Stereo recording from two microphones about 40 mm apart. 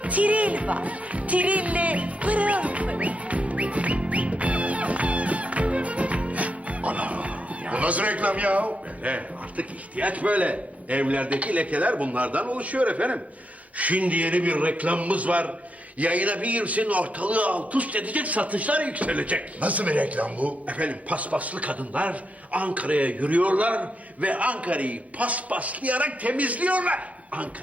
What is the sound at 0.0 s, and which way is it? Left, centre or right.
Music, right.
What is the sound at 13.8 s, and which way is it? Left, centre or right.
A man's voice, right.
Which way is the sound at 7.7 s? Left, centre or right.
Right.